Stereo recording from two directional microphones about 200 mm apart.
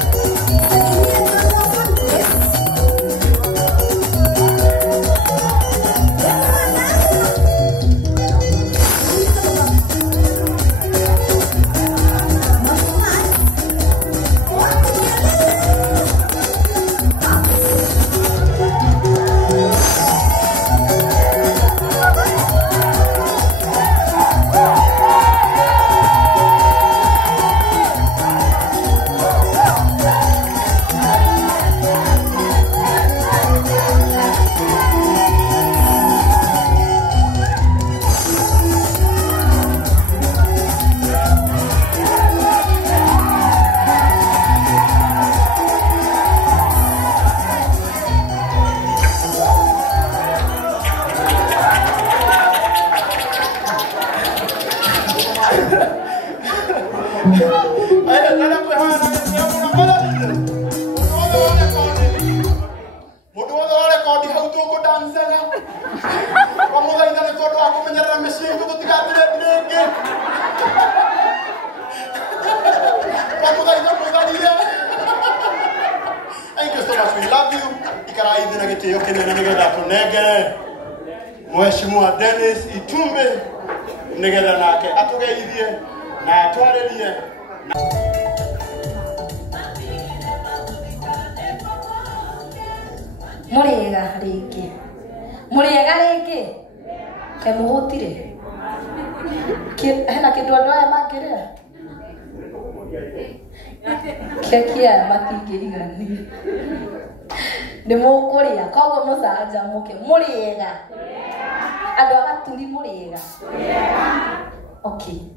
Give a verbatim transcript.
Mheshimiwa Dennis Itumbe nigeda nake atugeithie na atwarerie Muriega ringi Muriega ringi ke muhutire hena kindu andu aya makiria kekia matingirigani ni mukuria koguo mucanja muke muriega andu agaturi muriega okay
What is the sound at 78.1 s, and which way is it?
A man's voice, 45° left (ahead or behind).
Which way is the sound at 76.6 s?
40° left (ahead or behind).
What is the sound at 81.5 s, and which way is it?
A man's voice, 40° left (ahead or behind).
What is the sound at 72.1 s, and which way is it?
Chuckle, 40° left (ahead or behind).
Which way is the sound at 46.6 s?
40° left (ahead or behind).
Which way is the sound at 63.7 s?
45° left (ahead or behind).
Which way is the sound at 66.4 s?
Centre (ahead or behind).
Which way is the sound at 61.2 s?
45° left (ahead or behind).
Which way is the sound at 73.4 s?
45° left (ahead or behind).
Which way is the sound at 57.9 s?
40° left (ahead or behind).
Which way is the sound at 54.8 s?
35° left (ahead or behind).